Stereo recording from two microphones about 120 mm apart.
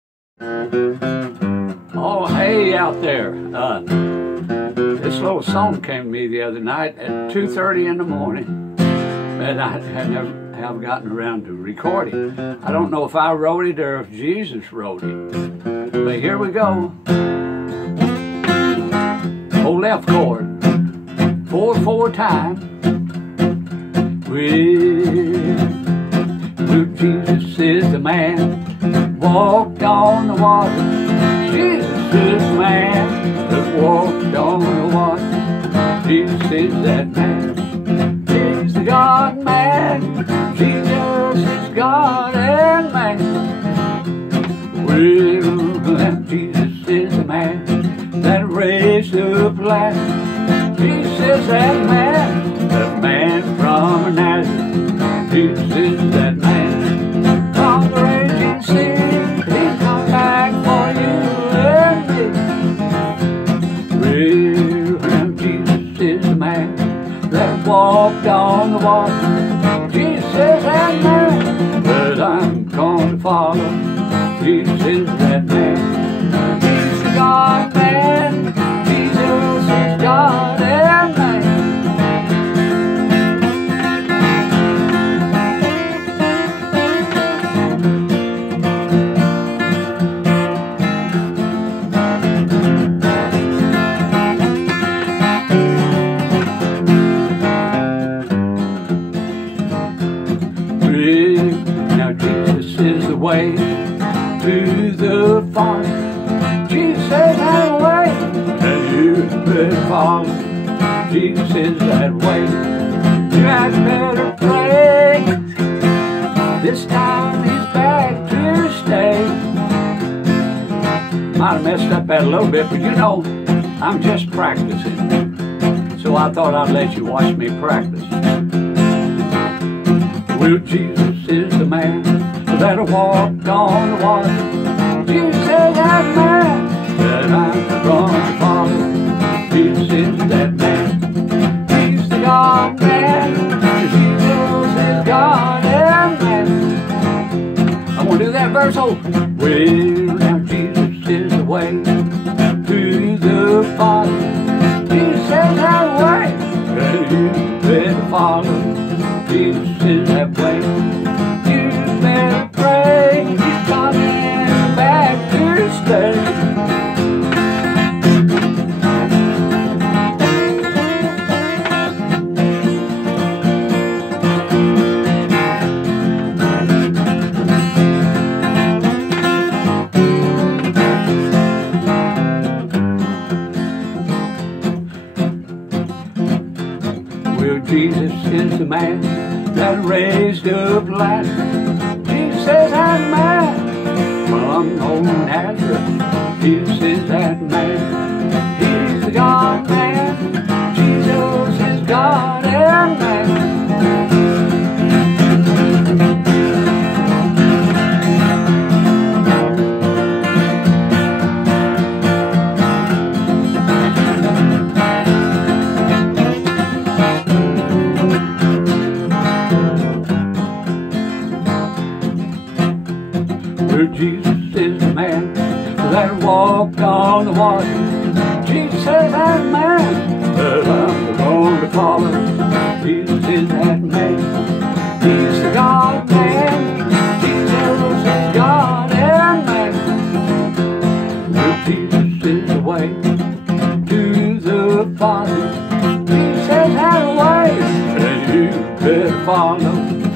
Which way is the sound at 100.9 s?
35° right (ahead or behind).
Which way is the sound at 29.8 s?
25° right (ahead or behind).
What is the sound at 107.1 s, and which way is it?
Music, 20° right (ahead or behind).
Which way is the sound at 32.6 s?
25° right (ahead or behind).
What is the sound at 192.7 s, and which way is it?
Music, 20° right (ahead or behind).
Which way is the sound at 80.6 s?
20° right (ahead or behind).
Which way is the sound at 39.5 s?
20° right (ahead or behind).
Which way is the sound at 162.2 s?
25° right (ahead or behind).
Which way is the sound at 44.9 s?
35° right (ahead or behind).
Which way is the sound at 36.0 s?
25° right (ahead or behind).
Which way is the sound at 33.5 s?
15° right (ahead or behind).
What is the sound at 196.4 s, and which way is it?
Music, 20° right (ahead or behind).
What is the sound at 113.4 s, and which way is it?
Music, 20° right (ahead or behind).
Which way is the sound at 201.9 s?
15° right (ahead or behind).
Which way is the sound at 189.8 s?
20° right (ahead or behind).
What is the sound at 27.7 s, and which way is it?
Music, 30° right (ahead or behind).